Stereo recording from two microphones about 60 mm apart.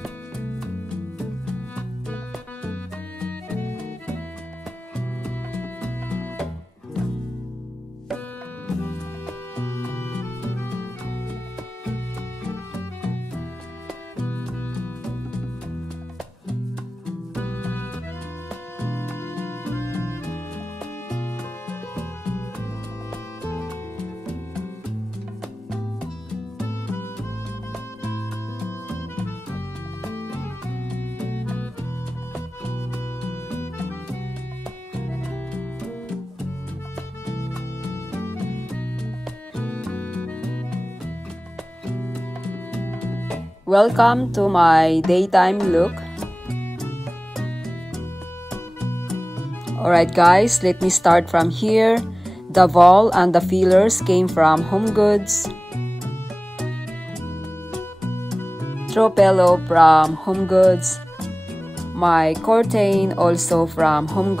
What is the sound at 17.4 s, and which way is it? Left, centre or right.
Music, left.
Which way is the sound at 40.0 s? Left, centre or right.
Left.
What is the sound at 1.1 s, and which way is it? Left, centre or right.
Music, centre.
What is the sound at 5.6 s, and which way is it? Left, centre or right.
Music, left.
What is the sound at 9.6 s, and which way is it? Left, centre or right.
Music, left.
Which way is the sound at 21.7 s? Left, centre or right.
Left.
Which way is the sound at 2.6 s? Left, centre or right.
Left.